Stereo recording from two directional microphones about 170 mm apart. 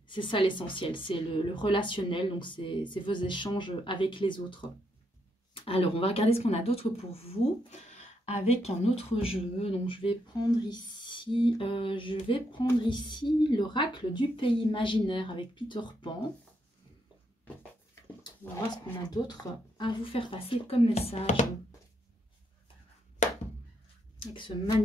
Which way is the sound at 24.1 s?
30° left (ahead or behind).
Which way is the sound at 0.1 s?
30° left (ahead or behind).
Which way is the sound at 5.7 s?
35° left (ahead or behind).